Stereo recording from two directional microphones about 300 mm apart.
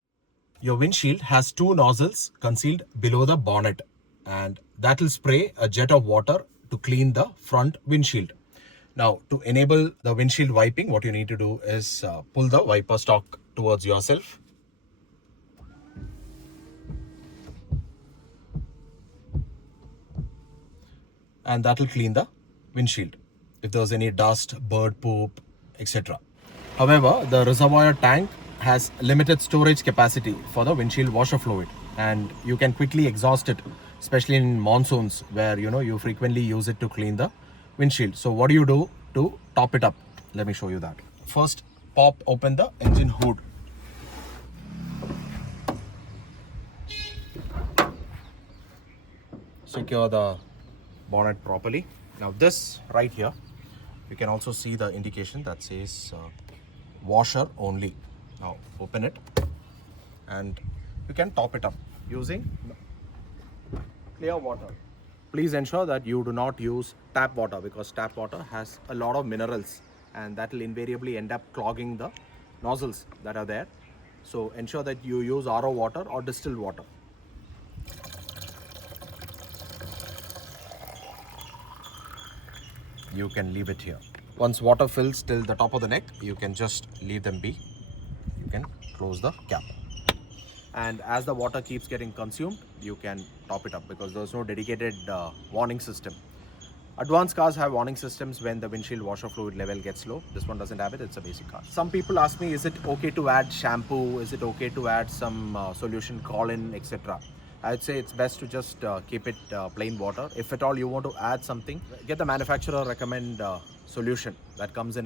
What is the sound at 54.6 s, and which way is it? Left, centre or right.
Speech, centre.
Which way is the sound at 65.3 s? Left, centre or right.
Centre.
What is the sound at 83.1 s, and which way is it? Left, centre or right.
Speech, right.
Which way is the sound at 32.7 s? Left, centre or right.
Centre.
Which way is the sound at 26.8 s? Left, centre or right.
Centre.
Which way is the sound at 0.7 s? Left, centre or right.
Left.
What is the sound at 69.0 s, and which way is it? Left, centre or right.
Speech, centre.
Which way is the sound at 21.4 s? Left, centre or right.
Centre.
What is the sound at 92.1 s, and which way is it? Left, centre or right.
Speech, centre.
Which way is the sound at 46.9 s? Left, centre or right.
Left.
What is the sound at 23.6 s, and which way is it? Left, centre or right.
Speech, left.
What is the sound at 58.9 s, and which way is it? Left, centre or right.
Speech, centre.